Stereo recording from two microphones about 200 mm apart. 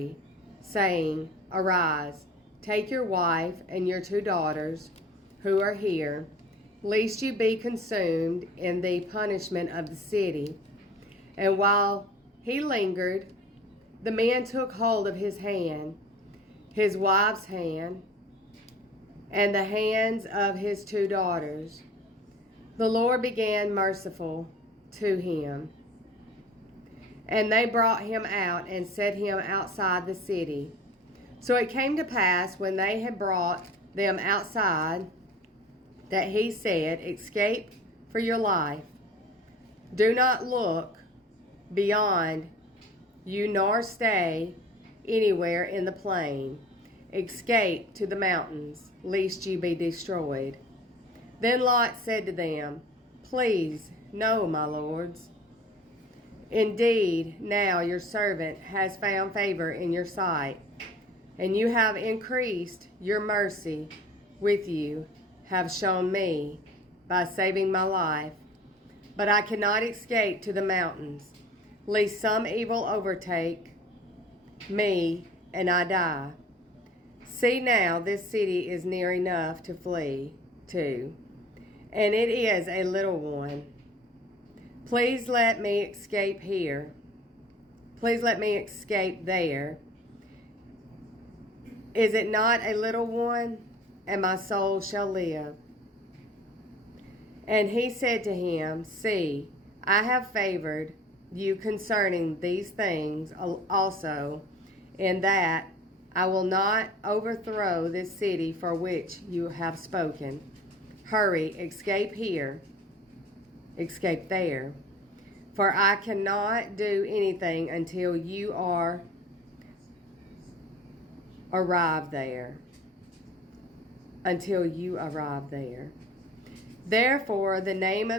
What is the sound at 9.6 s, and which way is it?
A woman's voice, 50° right (ahead or behind).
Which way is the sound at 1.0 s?
50° right (ahead or behind).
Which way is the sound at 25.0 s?
45° right (ahead or behind).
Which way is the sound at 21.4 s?
Centre (ahead or behind).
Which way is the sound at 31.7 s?
50° right (ahead or behind).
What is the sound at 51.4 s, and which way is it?
A woman's voice, 45° right (ahead or behind).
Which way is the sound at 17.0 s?
50° right (ahead or behind).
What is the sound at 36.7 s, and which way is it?
A woman's voice, 45° right (ahead or behind).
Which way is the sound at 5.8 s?
30° left (ahead or behind).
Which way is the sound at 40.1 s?
45° right (ahead or behind).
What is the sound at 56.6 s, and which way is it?
A woman's voice, 45° right (ahead or behind).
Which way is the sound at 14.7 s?
50° right (ahead or behind).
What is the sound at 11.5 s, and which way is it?
A woman's voice, 50° right (ahead or behind).